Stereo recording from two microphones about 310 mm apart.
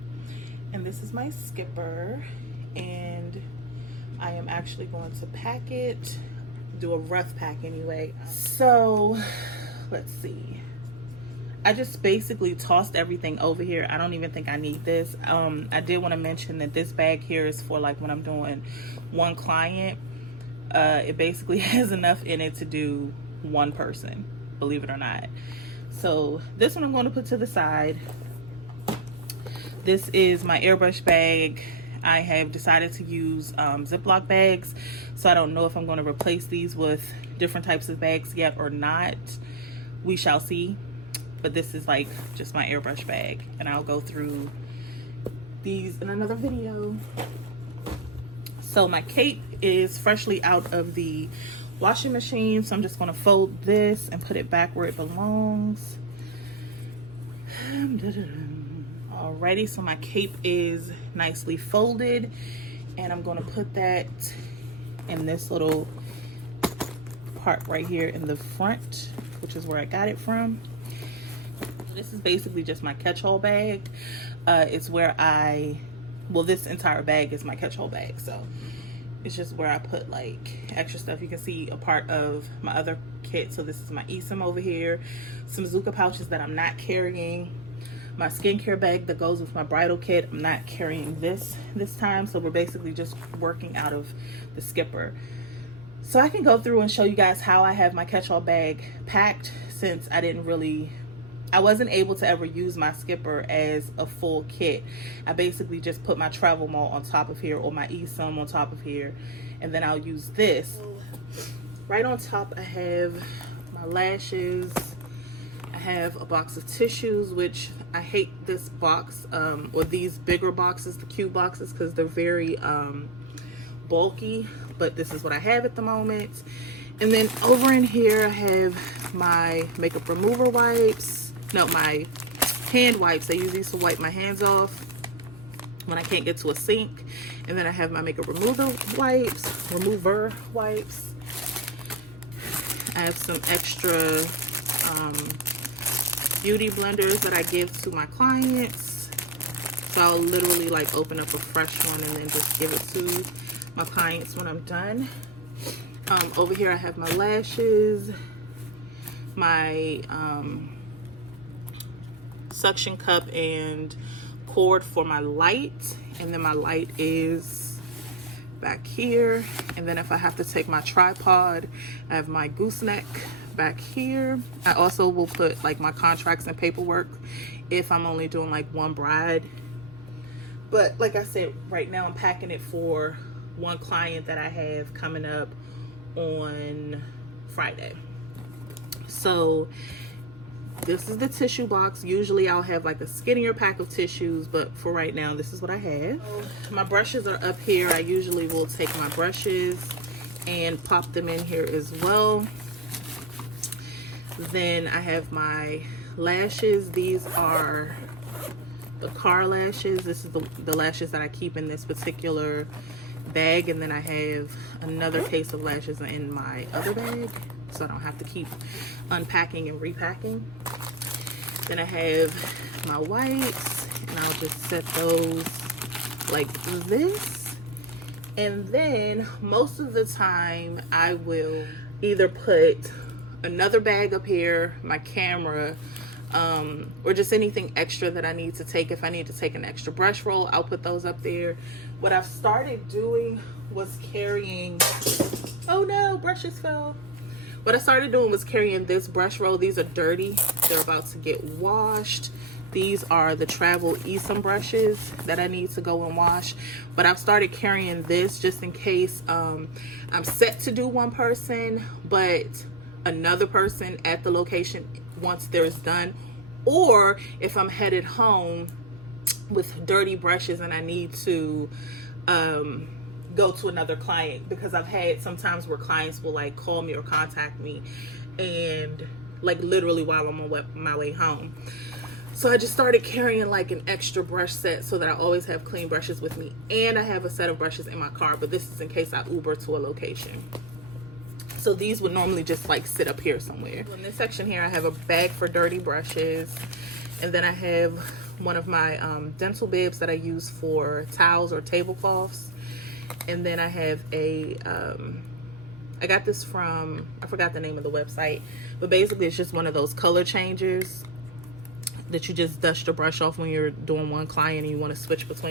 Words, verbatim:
And this is my skipper, and I am actually going to pack it, do a rough pack anyway. So let's see. I just basically tossed everything over here. I don't even think I need this. Um, I did want to mention that this bag here is for like when I'm doing one client. Uh, it basically has enough in it to do one person, believe it or not. So this one I'm going to put to the side. This is my airbrush bag. I have decided to use um, Ziploc bags, so I don't know if I'm going to replace these with different types of bags yet or not. We shall see. But this is like just my airbrush bag, and I'll go through these in another video. So my cape is freshly out of the washing machine, so I'm just going to fold this and put it back where it belongs. Alrighty, so my cape is nicely folded, and I'm going to put that in this little part right here in the front, which is where I got it from. This is basically just my catch-all bag. Uh, it's where I, well, this entire bag is my catch-all bag. So it's just where I put like extra stuff. You can see a part of my other kit. So this is my eSIM over here. Some Zuca pouches that I'm not carrying. My skincare bag that goes with my bridal kit. I'm not carrying this this time. So we're basically just working out of the skipper. So I can go through and show you guys how I have my catch-all bag packed, since I didn't really I wasn't able to ever use my skipper as a full kit. I basically just put my travel mall on top of here, or my eSIM on top of here, and then I'll use this. Right on top I have my lashes. I have a box of tissues, which I hate this box, um, or these bigger boxes, the cube boxes, because they're very um, bulky, but this is what I have at the moment. And then over in here I have my makeup remover wipes. No, my hand wipes. I use these to wipe my hands off when I can't get to a sink. And then I have my makeup remover wipes, remover wipes. I have some extra um, beauty blenders that I give to my clients. So I'll literally like open up a fresh one and then just give it to my clients when I'm done. Um, over here I have my lashes. my um, suction cup and cord for my light, and then my light is back here. And then if I have to take my tripod, I have my gooseneck back here. I also will put like my contracts and paperwork if I'm only doing like one bride. But like I said, right now I'm packing it for one client that I have coming up on Friday. So this is the tissue box. Usually I'll have like a skinnier pack of tissues, but for right now, this is what I have. My brushes are up here. I usually will take my brushes and pop them in here as well. Then I have my lashes. These are the car lashes. This is the, the lashes that I keep in this particular bag, and then I have another case of lashes in my other bag, so I don't have to keep unpacking and repacking. Then I have my wipes, and I'll just set those like this. And then most of the time I will either put another bag up here, my camera, um, or just anything extra that I need to take. If I need to take an extra brush roll, I'll put those up there. What I've started doing was carrying, oh no, brushes fell. What I started doing was carrying this brush roll. These are dirty. They're about to get washed. These are the Travel Esom brushes that I need to go and wash. But I've started carrying this just in case um, I'm set to do one person, but another person at the location once there's done, or if I'm headed home with dirty brushes and I need to um, go to another client, because I've had sometimes where clients will like call me or contact me and like literally while I'm on my way home. So I just started carrying like an extra brush set so that I always have clean brushes with me, and I have a set of brushes in my car, but this is in case I Uber to a location. So these would normally just like sit up here somewhere. In this section here, I have a bag for dirty brushes. And then I have one of my um, dental bibs that I use for towels or tablecloths. And then I have a, um, I got this from, I forgot the name of the website, but basically it's just one of those color changers that you just dust your brush off when you're doing one client and you want to switch between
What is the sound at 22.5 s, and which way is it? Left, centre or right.
Speech, right.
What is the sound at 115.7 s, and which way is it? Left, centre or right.
Speech, right.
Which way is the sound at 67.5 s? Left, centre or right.
Right.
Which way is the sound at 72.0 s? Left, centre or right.
Right.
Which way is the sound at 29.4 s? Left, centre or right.
Right.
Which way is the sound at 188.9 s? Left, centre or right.
Right.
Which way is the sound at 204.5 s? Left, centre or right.
Right.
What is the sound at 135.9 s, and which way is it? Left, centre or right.
Speech, right.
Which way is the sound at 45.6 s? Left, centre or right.
Right.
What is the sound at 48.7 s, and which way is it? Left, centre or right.
A woman's voice, right.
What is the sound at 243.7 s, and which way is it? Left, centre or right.
Speech, right.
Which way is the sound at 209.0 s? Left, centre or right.
Right.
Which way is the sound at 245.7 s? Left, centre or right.
Right.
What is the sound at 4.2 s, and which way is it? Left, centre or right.
Speech, right.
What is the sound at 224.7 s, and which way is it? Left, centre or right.
Speech, right.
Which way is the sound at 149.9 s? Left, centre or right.
Right.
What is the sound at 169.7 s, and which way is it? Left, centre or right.
Speech, right.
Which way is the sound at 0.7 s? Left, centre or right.
Right.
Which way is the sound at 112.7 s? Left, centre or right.
Right.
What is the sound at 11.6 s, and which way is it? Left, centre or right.
Speech, right.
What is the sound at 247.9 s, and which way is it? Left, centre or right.
Speech, right.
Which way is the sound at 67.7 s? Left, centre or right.
Right.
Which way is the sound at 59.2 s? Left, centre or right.
Right.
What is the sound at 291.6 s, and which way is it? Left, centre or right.
Speech, right.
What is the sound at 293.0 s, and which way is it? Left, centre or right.
Speech, right.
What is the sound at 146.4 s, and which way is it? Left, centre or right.
Speech, right.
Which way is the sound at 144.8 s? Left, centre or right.
Right.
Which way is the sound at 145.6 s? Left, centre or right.
Centre.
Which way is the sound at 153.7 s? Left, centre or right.
Right.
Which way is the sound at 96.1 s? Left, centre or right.
Right.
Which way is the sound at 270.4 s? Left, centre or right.
Right.